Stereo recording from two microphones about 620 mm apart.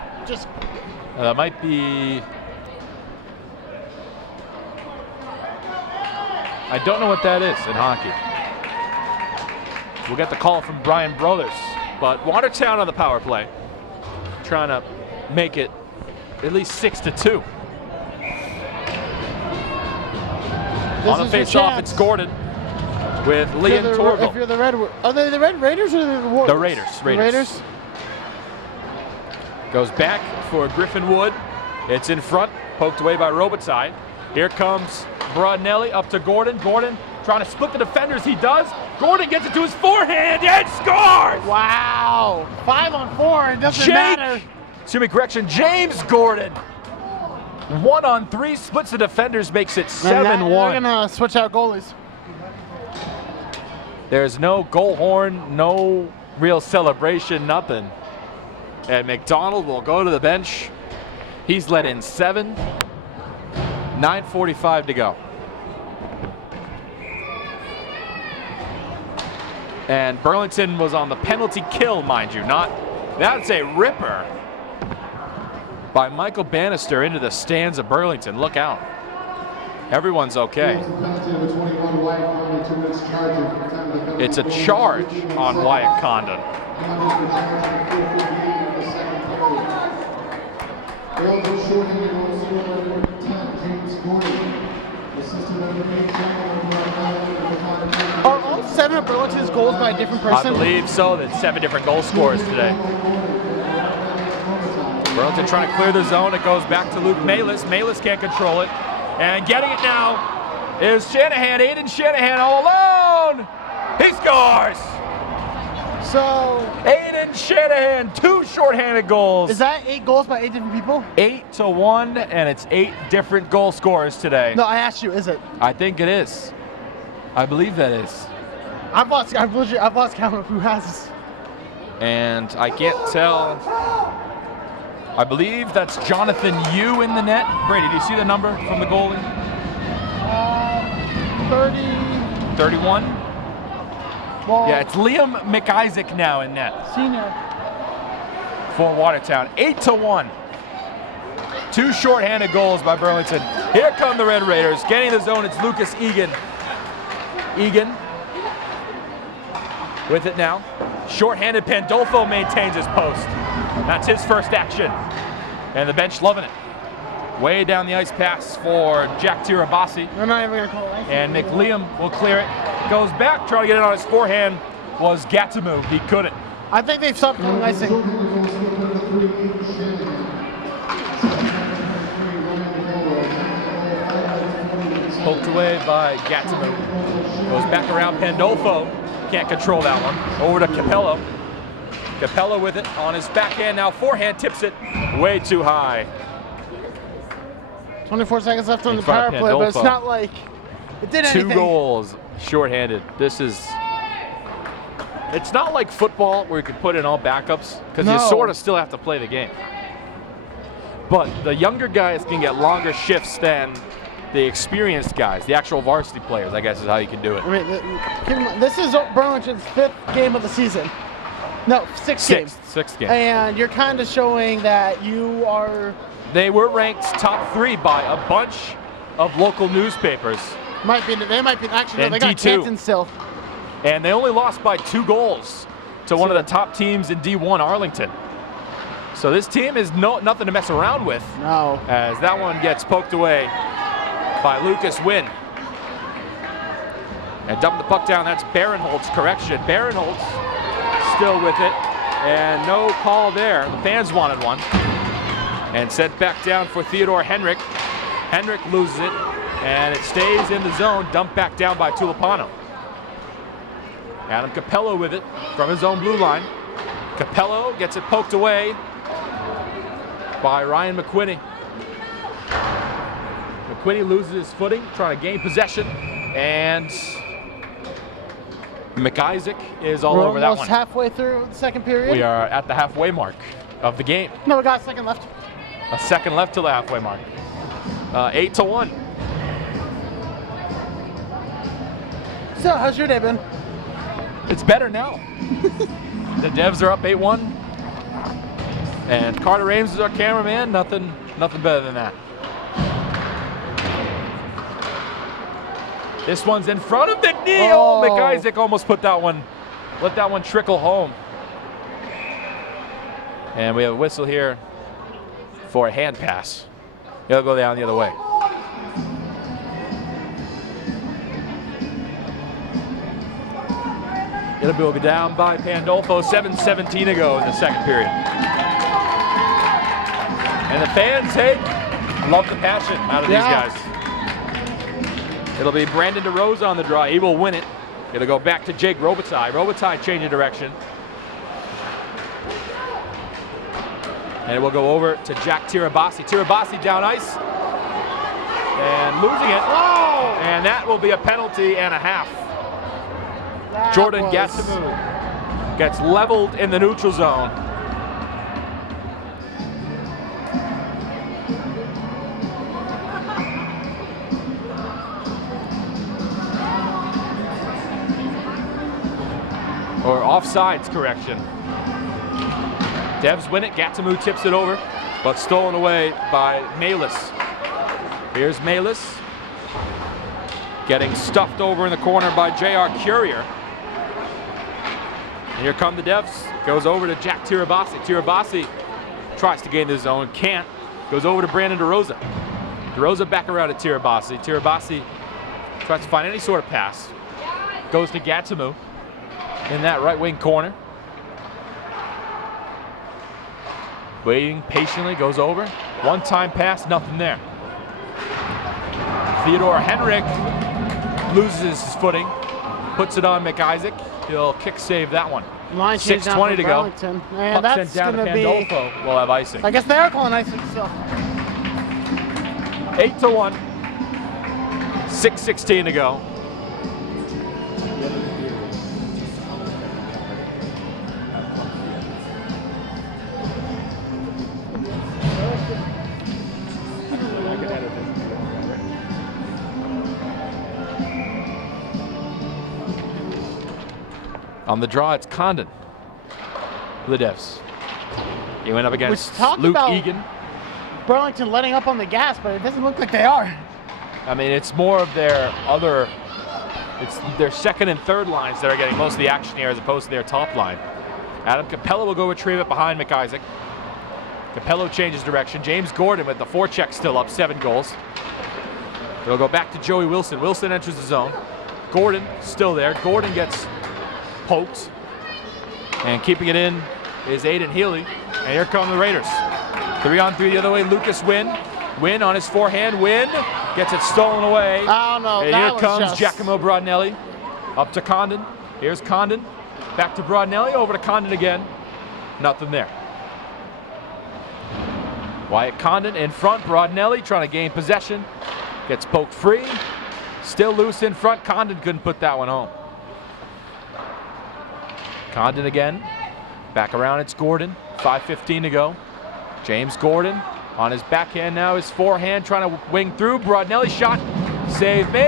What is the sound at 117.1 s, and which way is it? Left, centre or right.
A man's voice, left.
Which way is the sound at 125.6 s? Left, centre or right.
Left.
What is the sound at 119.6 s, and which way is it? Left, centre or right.
Speech, right.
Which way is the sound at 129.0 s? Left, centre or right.
Right.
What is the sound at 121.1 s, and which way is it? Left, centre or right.
Speech, left.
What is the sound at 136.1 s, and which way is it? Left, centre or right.
Speech, left.